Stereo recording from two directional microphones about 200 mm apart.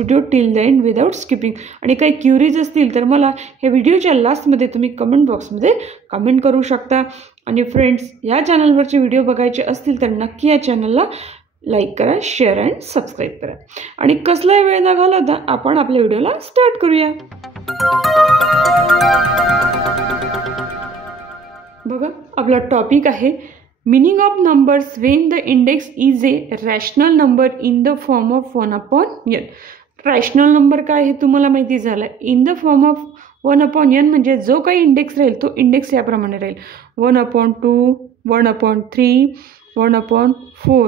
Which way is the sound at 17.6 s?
Centre (ahead or behind).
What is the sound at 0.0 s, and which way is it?
A woman's voice, 35° right (ahead or behind).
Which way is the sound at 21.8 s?
35° right (ahead or behind).